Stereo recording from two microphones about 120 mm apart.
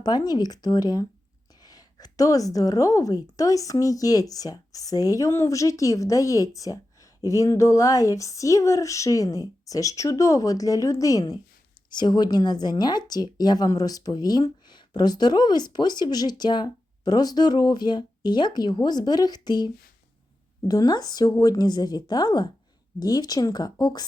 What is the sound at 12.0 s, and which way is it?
A woman's voice, 35° left (ahead or behind).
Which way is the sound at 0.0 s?
35° left (ahead or behind).